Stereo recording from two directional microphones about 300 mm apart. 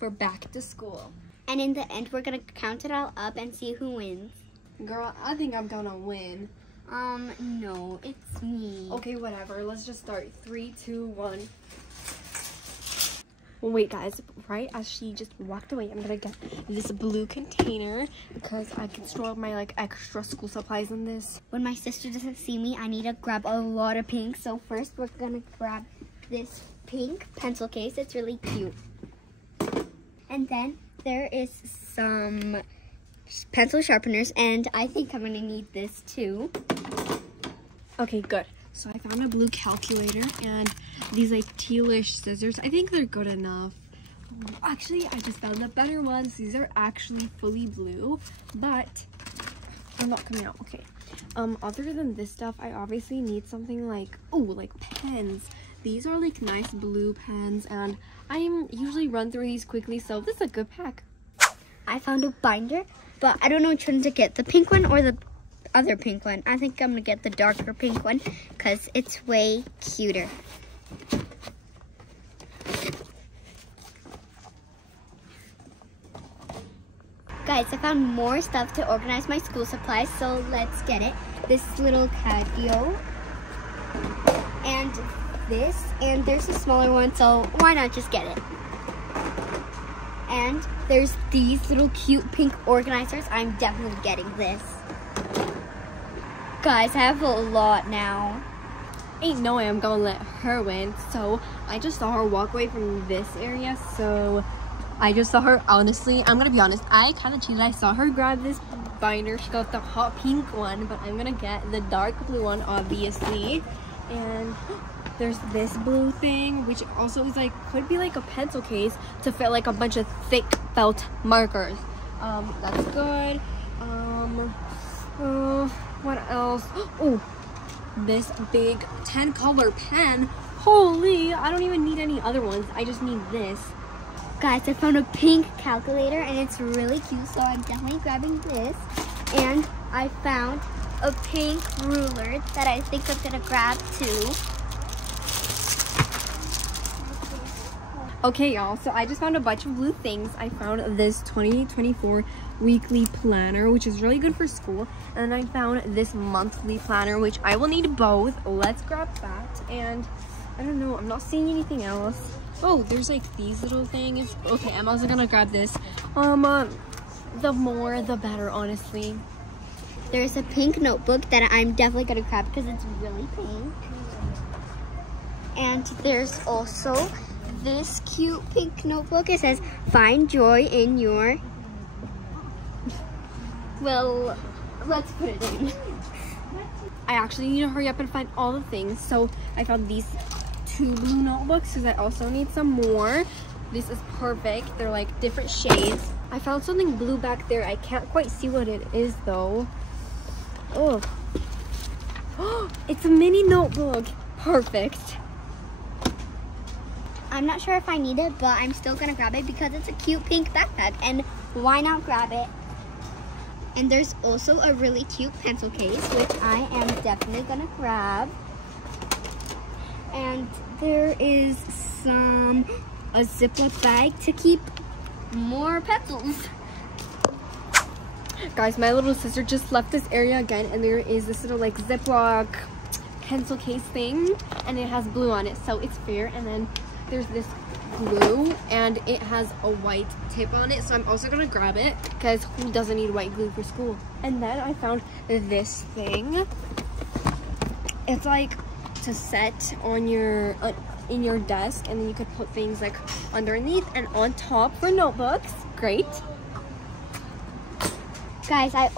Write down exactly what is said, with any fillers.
for back to school. And in the end, we're gonna count it all up and see who wins. Girl, I think I'm gonna win. Um, no, it's me. Okay, whatever. Let's just start. Three, two, one. Well, wait, guys. Right as she just walked away, I'm gonna get this blue container because I can store my, like, extra school supplies in this. When my sister doesn't see me, I need to grab a lot of pink. So first, we're gonna grab this pink pencil case. It's really cute. And then there is some pencil sharpeners, and I think I'm gonna need this too. Okay, good. So I found a blue calculator and these like tealish scissors. I think they're good enough. Actually, I just found the better ones. These are actually fully blue, but I'm not coming out. Okay. Um, other than this stuff, I obviously need something like, oh, like pens. These are like nice blue pens, and I usually run through these quickly, so this is a good pack. I found a binder, but I don't know which one to get, the pink one or the other pink one. I think I'm gonna get the darker pink one because it's way cuter. Guys, I found more stuff to organize my school supplies, so let's get it. This little Cadio and this, and there's a smaller one, so why not just get it? And there's these little cute pink organizers. I'm definitely getting this. Guys, I have a lot now. Ain't no way I'm gonna let her win. So I just saw her walk away from this area, so I just saw her. Honestly, I'm gonna be honest, I kind of cheated. I saw her grab this binder. She got the hot pink one, but I'm gonna get the dark blue one, obviously. And there's this blue thing, which also is like, could be like a pencil case to fit like a bunch of thick felt markers. Um, that's good. Um, uh, what else? Oh, this big ten color pen. Holy, I don't even need any other ones. I just need this. Guys, I found a pink calculator and it's really cute, so I'm definitely grabbing this. And I found a pink ruler that I think I'm gonna grab too. Okay, y'all, so I just found a bunch of blue things. I found this twenty twenty-four weekly planner, which is really good for school. And then I found this monthly planner, which I will need both. Let's grab that. And I don't know, I'm not seeing anything else. Oh, there's like these little things. Okay, I'm also gonna grab this. Um, uh, the more, the better, honestly. There's a pink notebook that I'm definitely gonna grab because it's really pink. And there's also this cute pink notebook. It says, find joy in your... Well, let's put it in. I actually need to hurry up and find all the things. So I found these two blue notebooks because I also need some more. This is perfect. They're like different shades. I found something blue back there. I can't quite see what it is though. Oh, it's a mini notebook. Perfect. I'm not sure if I need it, but I'm still gonna grab it because it's a cute pink backpack, and why not grab it? And there's also a really cute pencil case, which I am definitely gonna grab. And there is some, a Ziploc bag to keep more pencils. Guys, my little sister just left this area again, and there is this little like Ziploc pencil case thing, and it has blue on it, so it's fair. And then there's this glue, and it has a white tip on it, so I'm also gonna grab it because who doesn't need white glue for school? And then I found this thing. It's like to set on your uh, in your desk, and then you could put things like underneath and on top for notebooks. Great. Guys, I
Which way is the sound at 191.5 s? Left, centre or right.
Centre.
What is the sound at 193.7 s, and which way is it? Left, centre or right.
Speech, centre.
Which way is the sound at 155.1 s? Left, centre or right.
Centre.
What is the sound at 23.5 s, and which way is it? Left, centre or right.
Speech, centre.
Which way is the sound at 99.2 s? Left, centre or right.
Centre.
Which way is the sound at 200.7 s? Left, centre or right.
Centre.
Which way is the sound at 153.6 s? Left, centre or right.
Centre.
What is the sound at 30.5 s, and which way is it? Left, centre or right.
A child's voice, centre.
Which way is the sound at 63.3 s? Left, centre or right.
Left.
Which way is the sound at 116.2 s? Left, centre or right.
Right.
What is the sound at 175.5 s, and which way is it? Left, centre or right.
A woman's voice, left.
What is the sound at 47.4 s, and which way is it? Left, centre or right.
Speech, right.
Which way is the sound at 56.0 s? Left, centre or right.
Right.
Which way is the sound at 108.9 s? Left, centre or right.
Centre.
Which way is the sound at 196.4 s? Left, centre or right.
Centre.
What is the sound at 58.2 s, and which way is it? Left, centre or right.
Speech, centre.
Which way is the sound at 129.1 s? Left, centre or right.
Right.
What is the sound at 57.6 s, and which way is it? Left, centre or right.
Speech, centre.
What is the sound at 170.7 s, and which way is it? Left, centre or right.
A woman's voice, left.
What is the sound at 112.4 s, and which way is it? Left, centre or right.
Speech, centre.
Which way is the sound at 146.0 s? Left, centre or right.
Centre.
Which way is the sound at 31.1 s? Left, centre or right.
Left.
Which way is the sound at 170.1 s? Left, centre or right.
Centre.